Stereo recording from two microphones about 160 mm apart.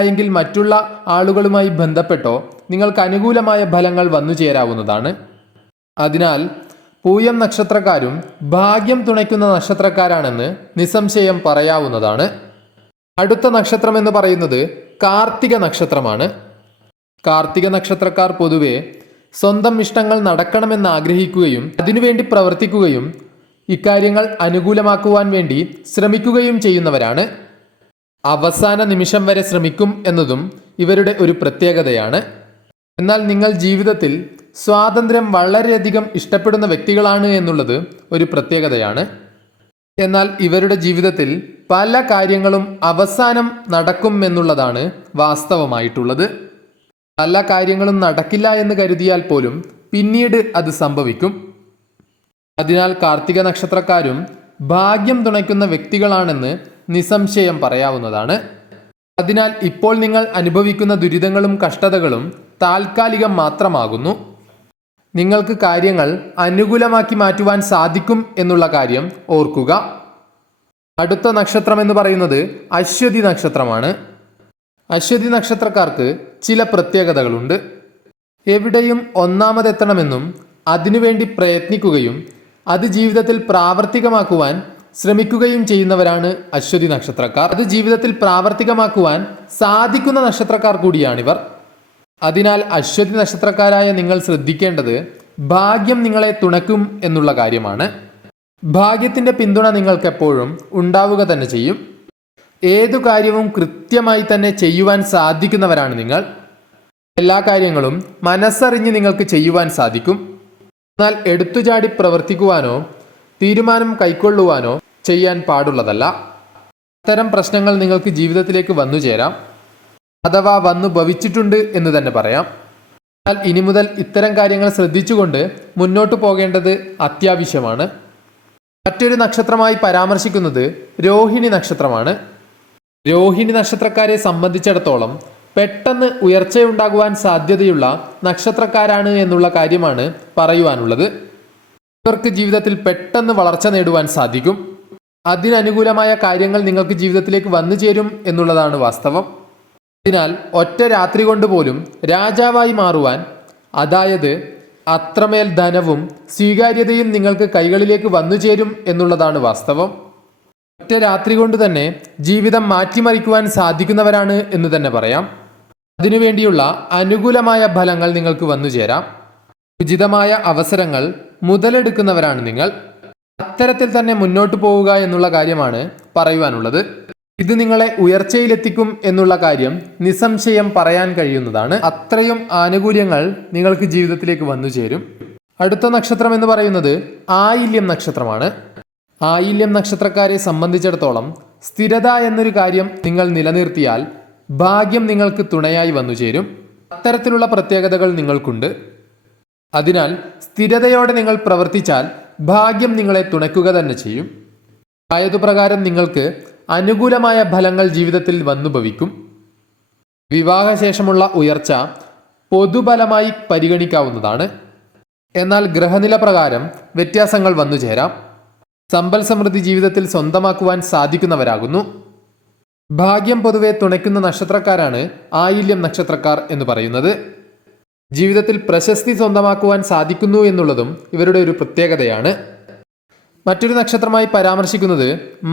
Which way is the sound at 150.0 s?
30° left (ahead or behind).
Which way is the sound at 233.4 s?
25° left (ahead or behind).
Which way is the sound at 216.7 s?
15° left (ahead or behind).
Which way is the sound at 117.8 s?
30° left (ahead or behind).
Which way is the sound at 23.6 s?
30° left (ahead or behind).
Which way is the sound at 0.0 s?
30° left (ahead or behind).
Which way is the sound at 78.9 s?
15° left (ahead or behind).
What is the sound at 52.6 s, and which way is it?
A man's voice, 35° left (ahead or behind).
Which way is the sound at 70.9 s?
25° left (ahead or behind).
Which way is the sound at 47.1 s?
30° left (ahead or behind).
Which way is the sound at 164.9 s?
25° left (ahead or behind).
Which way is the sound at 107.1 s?
30° left (ahead or behind).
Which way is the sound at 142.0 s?
30° left (ahead or behind).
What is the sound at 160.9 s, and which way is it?
Speech, 30° left (ahead or behind).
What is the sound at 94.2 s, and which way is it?
Speech, 30° left (ahead or behind).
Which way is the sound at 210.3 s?
30° left (ahead or behind).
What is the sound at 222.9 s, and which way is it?
Speech, 30° left (ahead or behind).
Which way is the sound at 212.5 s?
25° left (ahead or behind).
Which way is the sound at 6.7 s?
20° left (ahead or behind).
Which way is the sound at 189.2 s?
30° left (ahead or behind).